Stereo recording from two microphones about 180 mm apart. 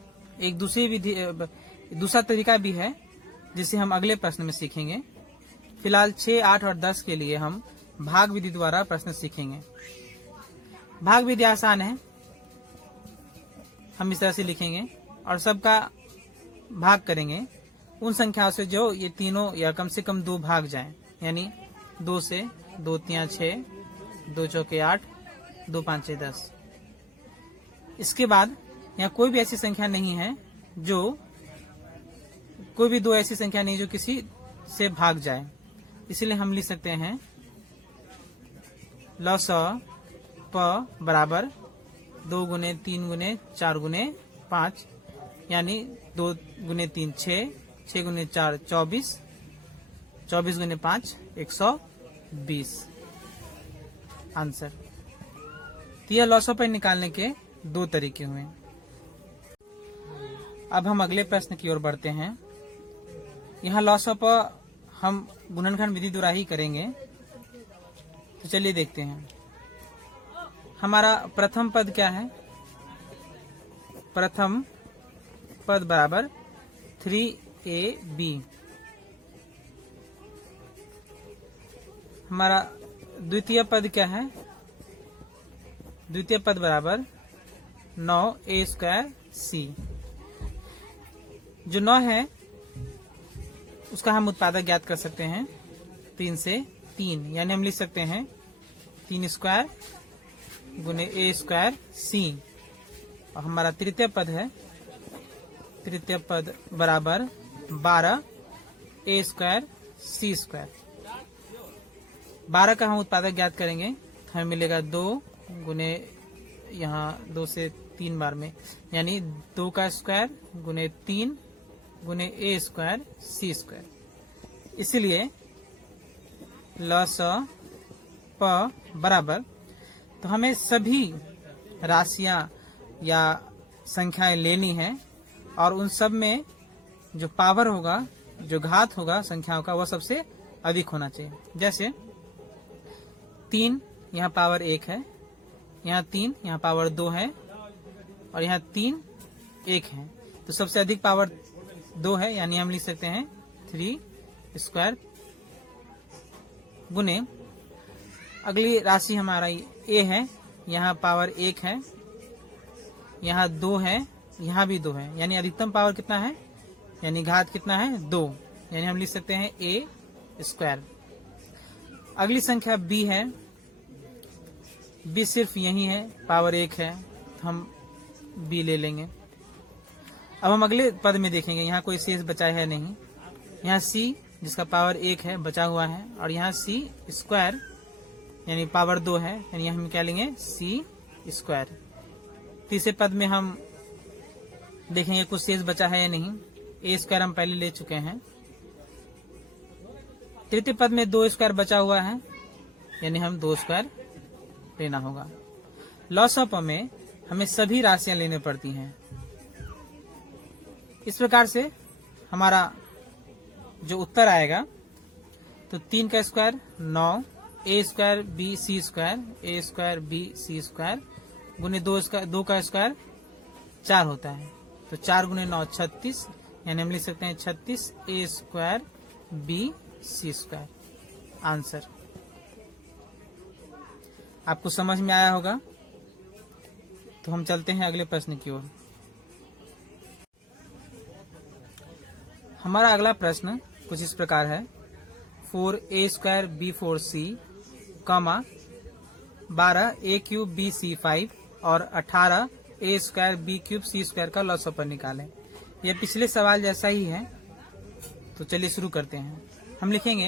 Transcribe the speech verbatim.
एक दूसरी विधि दूसरा तरीका भी है जिसे हम अगले प्रश्न में सीखेंगे। फिलहाल छह, आठ और दस के लिए हम भाग विधि द्वारा प्रश्न सीखेंगे। भाग विधि आसान है, हम इस तरह से लिखेंगे और सबका भाग करेंगे उन संख्याओं से जो ये तीनों या कम से कम दो भाग जाएं, यानी दो से दो तिया छह, दो चौके आठ, दो पांचे दस। इसके बाद यहाँ कोई भी ऐसी संख्या नहीं है जो कोई भी दो ऐसी संख्या नहीं जो किसी से भाग जाए, इसलिए हम लिख सकते हैं लस प बराबर दो गुने तीन गुने चार गुने पाँच, यानी दो गुने तीन छः, छः गुने चार चौबीस, चौबीस गुने पाँच एक सौ बीस आंसर। तो यह लॉस पर निकालने के दो तरीके हुए। अब हम अगले प्रश्न की ओर बढ़ते हैं। यहाँ लॉस पर हम गुणनखंड विधि द्वारा ही करेंगे, तो चलिए देखते हैं। हमारा प्रथम पद क्या है? प्रथम पद बराबर थ्री ए बी। हमारा द्वितीय पद क्या है? द्वितीय पद बराबर नौ ए स्क्वायर सी। जो नौ है उसका हम उत्पादक ज्ञात कर सकते हैं तीन से तीन, यानी हम लिख सकते हैं तीन स्क्वायर गुने ए स्क्वायर सी। और हमारा तृतीय पद है, तृतीय पद बराबर बारह ए स्क्वायर सी स्क्वायर। बारह का हम उत्पादक ज्ञात करेंगे, हमें मिलेगा दो गुने यहाँ दो से तीन बार में, यानी दो का स्क्वायर गुने तीन गुने ए स्क्वायर सी स्क्वायर। इसलिए लस प बराबर, तो हमें सभी राशियां या संख्याएं लेनी है और उन सब में जो पावर होगा, जो घात होगा संख्याओं का, वह सबसे अधिक होना चाहिए। जैसे तीन यहाँ पावर एक है, यहाँ तीन यहाँ पावर दो है और यहाँ तीन एक है, तो सबसे अधिक पावर दो है, यानी हम लिख सकते हैं थ्री स्क्वायर गुने अगली राशि हमारा ए है, यहाँ पावर एक है, यहाँ दो है, यहाँ भी दो है, यानी अधिकतम पावर कितना है, यानी घात कितना है दो, यानी हम लिख सकते हैं ए स्क्वायर। अगली संख्या बी है, बी सिर्फ यही है, पावर एक है, तो हम बी ले लेंगे। अब हम अगले पद में देखेंगे, यहाँ कोई शेष बचा है नहीं। यहाँ सी जिसका पावर एक है बचा हुआ है, और यहाँ सी स्क्वायर यानी पावर दो है, यानी हम क्या लेंगे सी स्क्वायर। तीसरे पद में हम देखेंगे कुछ शेष बचा है या नहीं। ए स्क्वायर हम पहले ले चुके हैं। तृतीय पद में दो स्क्वायर बचा हुआ है, यानी हम दो स्क्वायर लेना होगा। लॉस ऑफ में हमें सभी राशियां लेने पड़ती हैं। इस प्रकार से हमारा जो उत्तर आएगा, तो तीन का स्क्वायर नौ, ए स्क्वायर बी सी स्क्वायर, ए स्क्वायर बी सी स्क्वायर गुने दो स्क्वायर, दो का स्क्वायर चार होता है, तो चार गुने नौ छत्तीस, यानी हम लिख सकते हैं छत्तीस ए square B C square answer. आपको समझ में आया होगा, तो हम चलते हैं अगले प्रश्न की ओर। हमारा अगला प्रश्न कुछ इस प्रकार है, फोर ए square B four C comma बारह ए क्यूब बी सी फाइव और अठारह ए square B cube C square का लॉस ऑफ निकालें। यह पिछले सवाल जैसा ही है, तो चलिए शुरू करते हैं। हम लिखेंगे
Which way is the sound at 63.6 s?
20° left (ahead or behind).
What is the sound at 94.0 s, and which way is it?
A woman's voice, 20° left (ahead or behind).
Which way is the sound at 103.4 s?
20° left (ahead or behind).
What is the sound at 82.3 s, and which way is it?
Speech, 20° left (ahead or behind).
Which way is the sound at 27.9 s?
20° left (ahead or behind).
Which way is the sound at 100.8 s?
20° left (ahead or behind).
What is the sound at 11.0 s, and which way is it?
Speech, 20° left (ahead or behind).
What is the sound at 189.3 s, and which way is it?
A woman's voice, 15° left (ahead or behind).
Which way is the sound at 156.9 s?
20° left (ahead or behind).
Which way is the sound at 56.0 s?
20° left (ahead or behind).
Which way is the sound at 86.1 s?
20° left (ahead or behind).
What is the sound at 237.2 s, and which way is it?
Speech, 20° left (ahead or behind).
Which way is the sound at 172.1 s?
20° left (ahead or behind).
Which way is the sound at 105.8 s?
20° left (ahead or behind).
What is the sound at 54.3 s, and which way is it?
Speech, 20° left (ahead or behind).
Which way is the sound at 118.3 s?
20° left (ahead or behind).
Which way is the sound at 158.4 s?
20° left (ahead or behind).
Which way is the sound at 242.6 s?
20° left (ahead or behind).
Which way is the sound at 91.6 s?
20° left (ahead or behind).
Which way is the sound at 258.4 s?
20° left (ahead or behind).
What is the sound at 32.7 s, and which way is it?
Speech, 20° left (ahead or behind).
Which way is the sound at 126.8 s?
20° left (ahead or behind).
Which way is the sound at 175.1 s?
20° left (ahead or behind).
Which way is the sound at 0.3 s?
20° left (ahead or behind).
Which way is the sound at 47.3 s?
15° left (ahead or behind).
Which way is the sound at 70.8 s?
20° left (ahead or behind).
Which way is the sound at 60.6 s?
25° left (ahead or behind).